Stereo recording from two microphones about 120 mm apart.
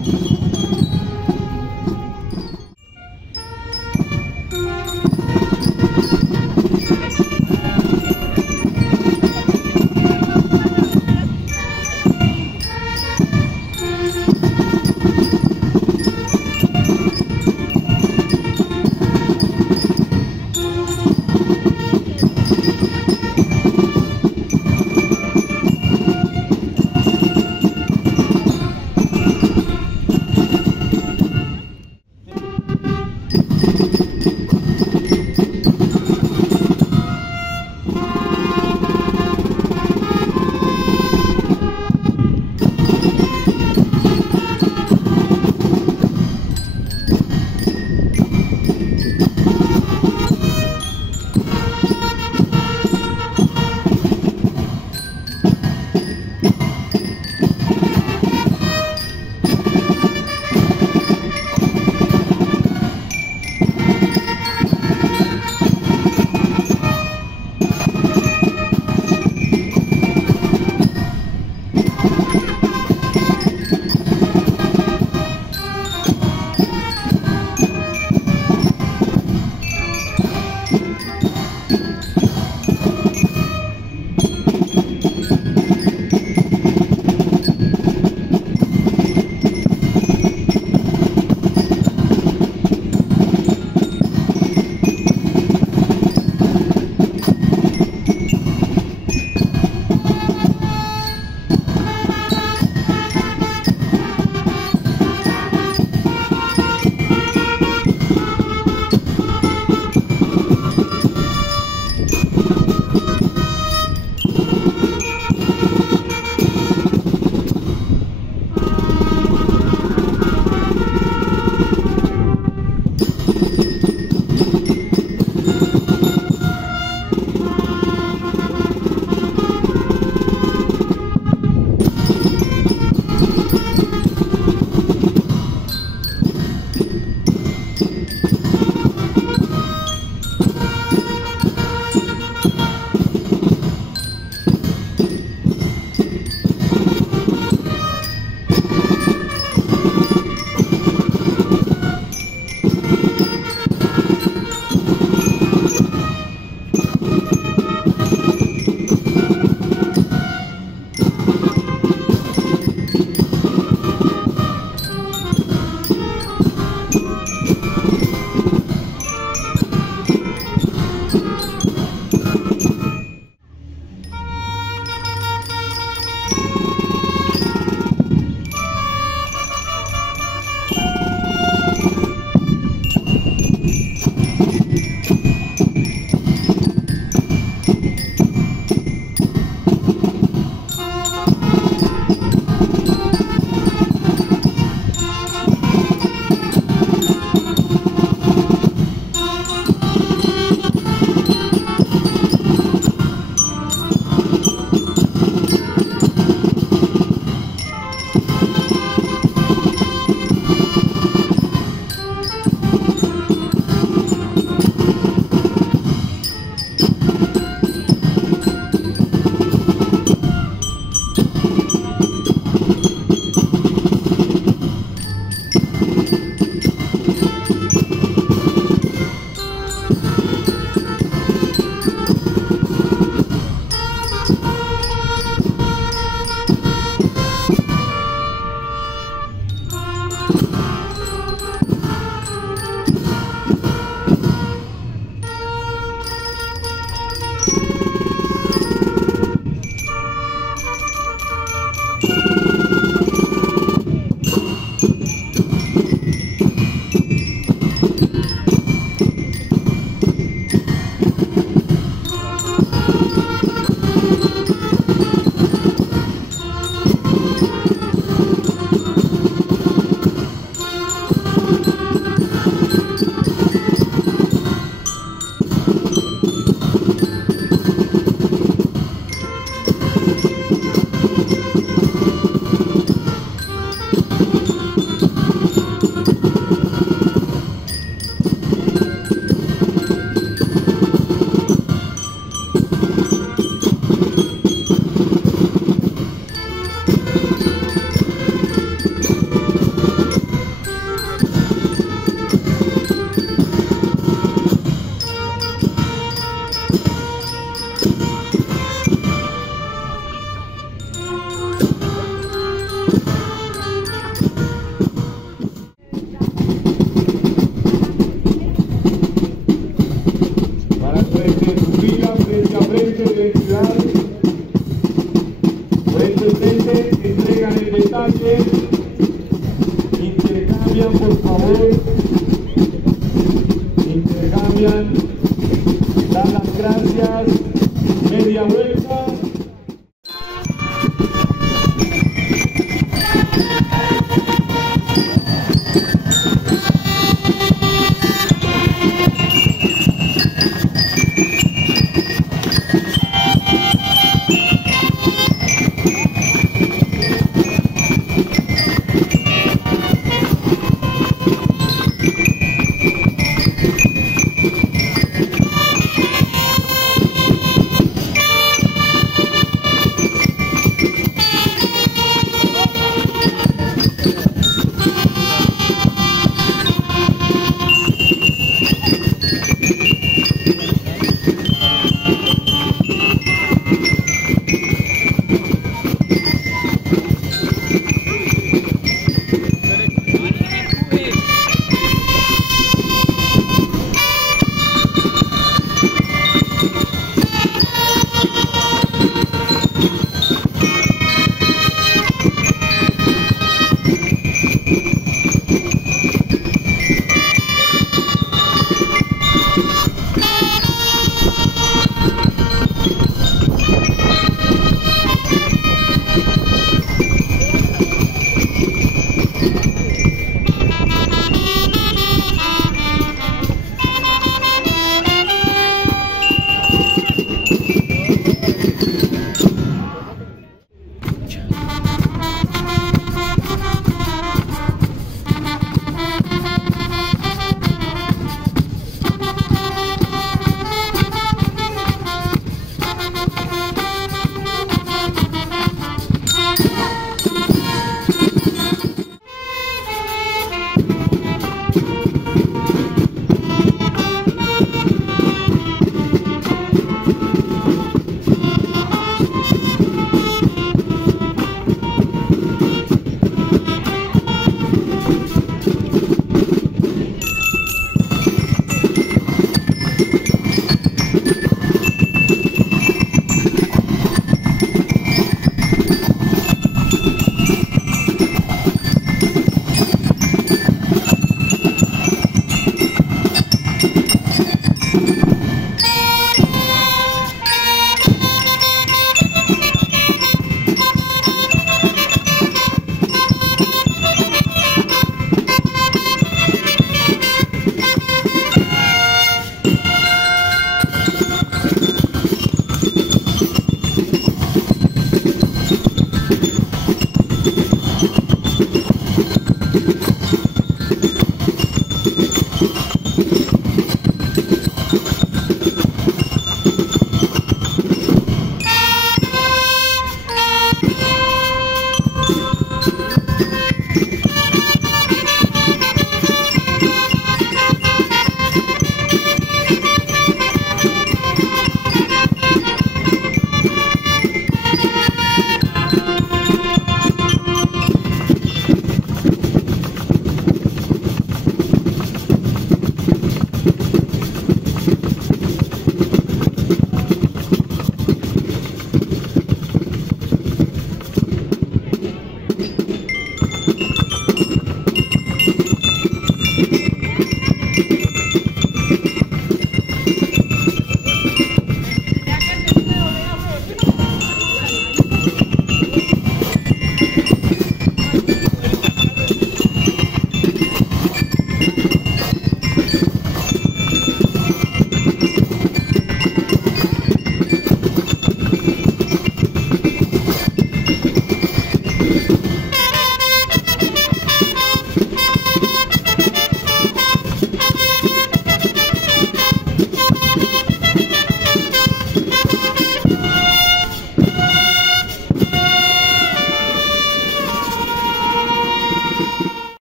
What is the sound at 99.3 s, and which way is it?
Music, 10° right (ahead or behind).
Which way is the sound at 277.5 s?
25° right (ahead or behind).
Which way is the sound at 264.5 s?
25° right (ahead or behind).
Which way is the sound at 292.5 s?
20° right (ahead or behind).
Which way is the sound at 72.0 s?
10° right (ahead or behind).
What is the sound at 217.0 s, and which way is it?
Music, 20° right (ahead or behind).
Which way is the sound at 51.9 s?
15° right (ahead or behind).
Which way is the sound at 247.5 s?
20° right (ahead or behind).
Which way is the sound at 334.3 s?
30° right (ahead or behind).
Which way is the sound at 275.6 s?
25° right (ahead or behind).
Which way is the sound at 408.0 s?
45° right (ahead or behind).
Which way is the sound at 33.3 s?
15° right (ahead or behind).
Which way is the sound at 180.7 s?
15° right (ahead or behind).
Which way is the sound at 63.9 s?
15° right (ahead or behind).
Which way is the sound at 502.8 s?
35° right (ahead or behind).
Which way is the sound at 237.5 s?
15° right (ahead or behind).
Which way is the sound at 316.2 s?
25° right (ahead or behind).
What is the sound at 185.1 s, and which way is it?
Music, 15° right (ahead or behind).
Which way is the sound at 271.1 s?
25° right (ahead or behind).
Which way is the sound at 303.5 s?
20° right (ahead or behind).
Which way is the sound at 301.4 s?
40° right (ahead or behind).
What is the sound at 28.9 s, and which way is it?
Music, 20° right (ahead or behind).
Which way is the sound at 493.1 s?
35° right (ahead or behind).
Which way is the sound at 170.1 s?
15° right (ahead or behind).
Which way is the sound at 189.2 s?
25° right (ahead or behind).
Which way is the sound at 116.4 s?
15° right (ahead or behind).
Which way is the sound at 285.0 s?
25° right (ahead or behind).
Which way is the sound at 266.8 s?
25° right (ahead or behind).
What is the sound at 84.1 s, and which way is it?
Percussion, 15° right (ahead or behind).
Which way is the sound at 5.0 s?
20° right (ahead or behind).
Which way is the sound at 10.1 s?
50° right (ahead or behind).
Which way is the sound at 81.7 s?
15° right (ahead or behind).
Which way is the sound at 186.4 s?
20° right (ahead or behind).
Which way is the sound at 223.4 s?
20° right (ahead or behind).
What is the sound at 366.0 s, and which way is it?
Music, 60° right (ahead or behind).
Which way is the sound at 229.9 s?
20° right (ahead or behind).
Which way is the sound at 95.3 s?
15° right (ahead or behind).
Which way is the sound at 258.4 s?
40° right (ahead or behind).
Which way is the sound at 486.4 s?
50° right (ahead or behind).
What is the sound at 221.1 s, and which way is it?
Music, 10° right (ahead or behind).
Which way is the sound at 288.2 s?
25° right (ahead or behind).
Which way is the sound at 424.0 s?
50° right (ahead or behind).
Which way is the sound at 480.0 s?
20° right (ahead or behind).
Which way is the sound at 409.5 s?
40° right (ahead or behind).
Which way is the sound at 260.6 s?
20° right (ahead or behind).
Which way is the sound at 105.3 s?
20° right (ahead or behind).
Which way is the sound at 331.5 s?
30° right (ahead or behind).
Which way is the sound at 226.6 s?
25° right (ahead or behind).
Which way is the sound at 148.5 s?
20° right (ahead or behind).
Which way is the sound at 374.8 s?
45° right (ahead or behind).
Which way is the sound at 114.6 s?
15° right (ahead or behind).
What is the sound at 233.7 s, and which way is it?
Music, 30° right (ahead or behind).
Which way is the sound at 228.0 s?
20° right (ahead or behind).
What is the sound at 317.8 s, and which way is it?
Music, 15° left (ahead or behind).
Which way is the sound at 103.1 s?
15° right (ahead or behind).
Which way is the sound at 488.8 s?
45° right (ahead or behind).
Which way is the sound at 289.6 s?
30° right (ahead or behind).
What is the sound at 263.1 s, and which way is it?
Music, 10° right (ahead or behind).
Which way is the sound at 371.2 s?
50° right (ahead or behind).